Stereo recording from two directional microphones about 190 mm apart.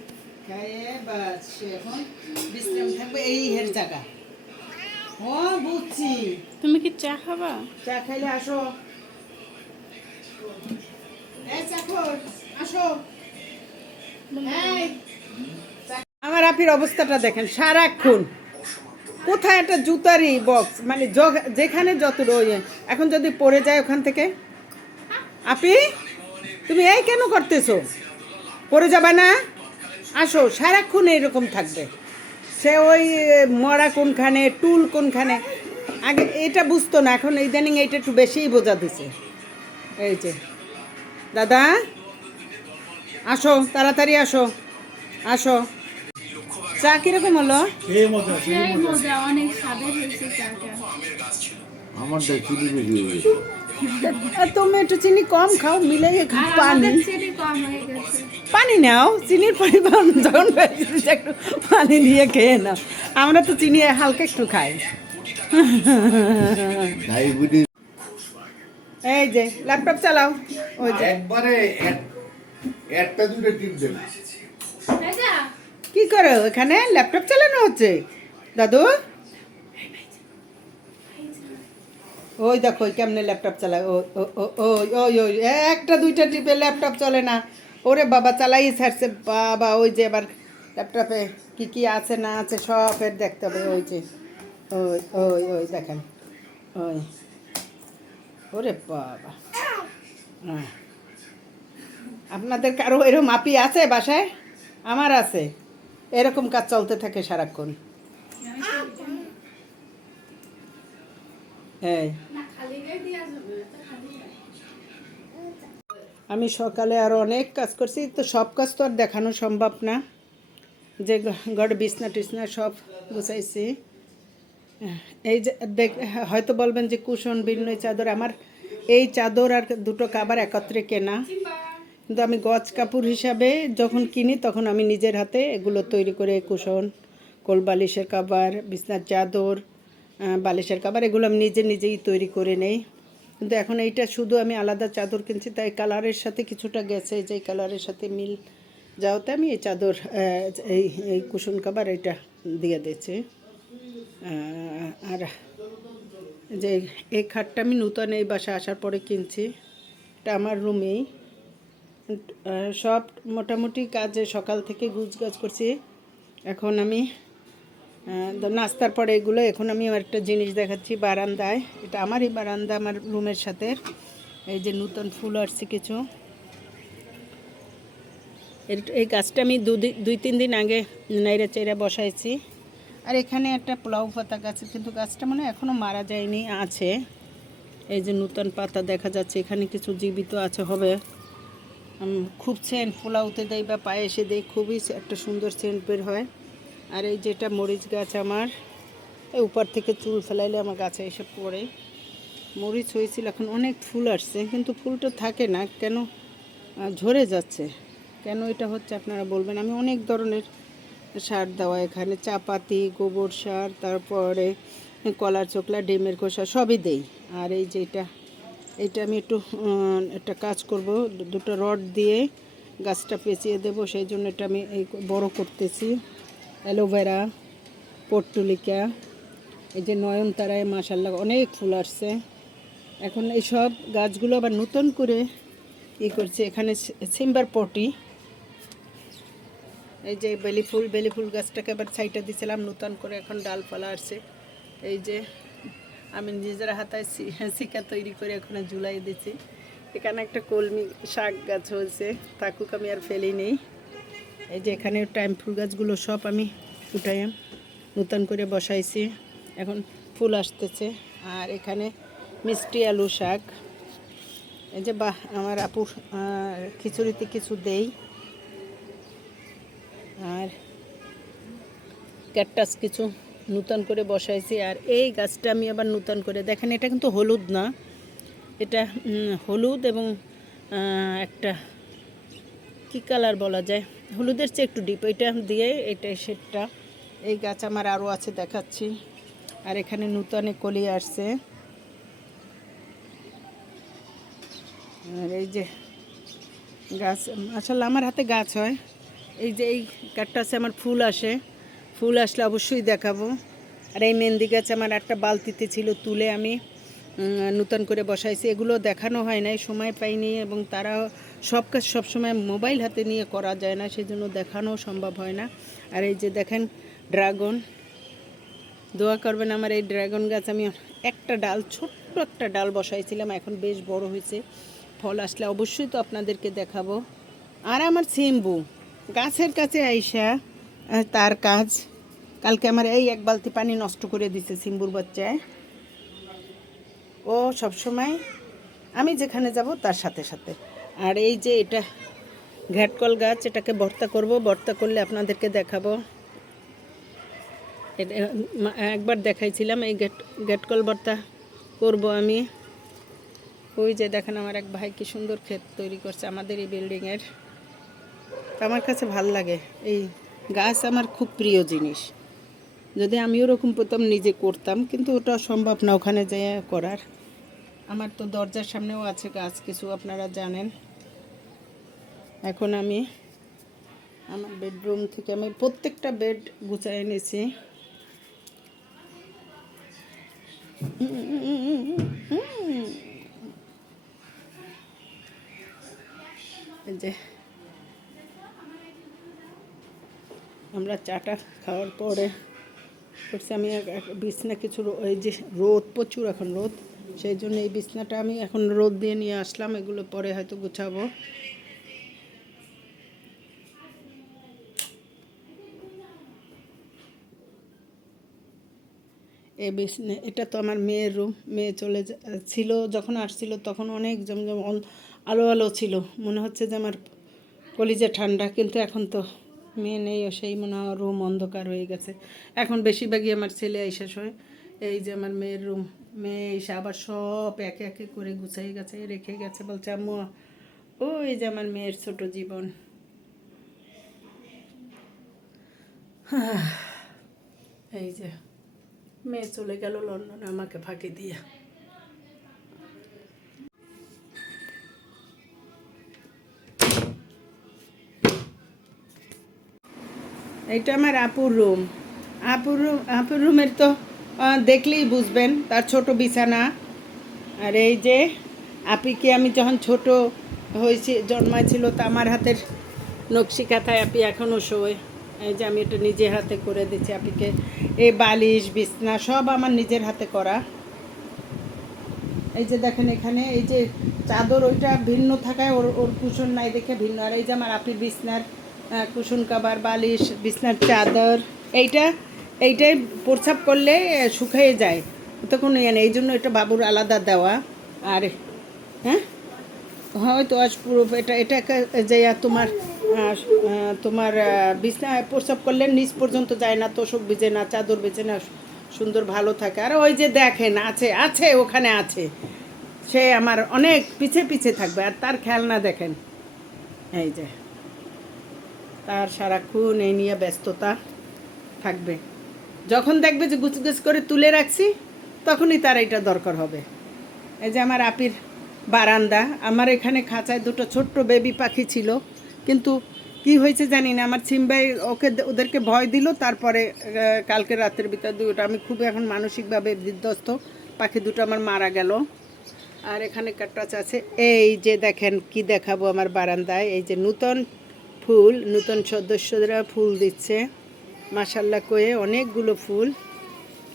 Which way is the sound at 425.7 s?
5° right (ahead or behind).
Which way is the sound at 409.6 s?
25° left (ahead or behind).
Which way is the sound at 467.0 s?
5° left (ahead or behind).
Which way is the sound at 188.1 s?
5° left (ahead or behind).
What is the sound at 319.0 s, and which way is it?
Speech, centre (ahead or behind).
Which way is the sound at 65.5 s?
10° right (ahead or behind).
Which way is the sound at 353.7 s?
15° left (ahead or behind).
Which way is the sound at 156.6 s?
5° left (ahead or behind).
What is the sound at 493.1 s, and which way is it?
Speech, 5° right (ahead or behind).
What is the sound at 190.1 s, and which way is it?
Speech, 5° left (ahead or behind).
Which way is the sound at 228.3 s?
35° right (ahead or behind).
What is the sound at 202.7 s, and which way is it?
Speech, 5° left (ahead or behind).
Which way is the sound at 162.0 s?
10° left (ahead or behind).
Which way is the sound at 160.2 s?
Centre (ahead or behind).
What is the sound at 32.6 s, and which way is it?
A woman's voice, 15° left (ahead or behind).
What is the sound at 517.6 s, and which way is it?
Speech, 10° left (ahead or behind).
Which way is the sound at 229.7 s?
20° right (ahead or behind).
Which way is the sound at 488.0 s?
10° right (ahead or behind).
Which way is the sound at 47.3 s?
5° right (ahead or behind).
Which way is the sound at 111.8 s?
5° left (ahead or behind).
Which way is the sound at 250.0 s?
5° right (ahead or behind).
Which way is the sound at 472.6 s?
15° right (ahead or behind).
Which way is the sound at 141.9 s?
10° left (ahead or behind).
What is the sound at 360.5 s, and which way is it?
Speech, 5° left (ahead or behind).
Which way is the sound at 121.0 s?
10° left (ahead or behind).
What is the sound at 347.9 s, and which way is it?
A woman's voice, 5° left (ahead or behind).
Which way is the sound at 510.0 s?
Centre (ahead or behind).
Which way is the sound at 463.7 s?
5° right (ahead or behind).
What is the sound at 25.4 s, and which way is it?
A woman's voice, centre (ahead or behind).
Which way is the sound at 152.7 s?
45° left (ahead or behind).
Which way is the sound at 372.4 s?
5° left (ahead or behind).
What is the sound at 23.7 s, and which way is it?
A woman's voice, centre (ahead or behind).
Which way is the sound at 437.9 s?
Centre (ahead or behind).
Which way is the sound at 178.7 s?
10° left (ahead or behind).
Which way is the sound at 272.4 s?
Centre (ahead or behind).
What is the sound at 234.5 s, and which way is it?
Speech, 5° right (ahead or behind).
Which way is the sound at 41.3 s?
Centre (ahead or behind).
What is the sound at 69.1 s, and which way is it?
Speech, 5° right (ahead or behind).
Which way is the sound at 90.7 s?
20° left (ahead or behind).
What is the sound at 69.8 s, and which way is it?
A woman's voice, 5° left (ahead or behind).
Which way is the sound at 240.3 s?
5° left (ahead or behind).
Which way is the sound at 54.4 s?
15° left (ahead or behind).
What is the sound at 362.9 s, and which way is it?
Speech, centre (ahead or behind).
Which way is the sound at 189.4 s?
5° left (ahead or behind).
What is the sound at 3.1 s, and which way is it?
A woman's voice, 55° left (ahead or behind).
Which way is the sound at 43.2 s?
Centre (ahead or behind).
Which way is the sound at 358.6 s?
10° left (ahead or behind).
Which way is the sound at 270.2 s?
10° left (ahead or behind).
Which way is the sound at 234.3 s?
30° right (ahead or behind).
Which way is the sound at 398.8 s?
Centre (ahead or behind).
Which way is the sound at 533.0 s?
5° right (ahead or behind).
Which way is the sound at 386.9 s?
20° left (ahead or behind).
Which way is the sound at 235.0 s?
10° left (ahead or behind).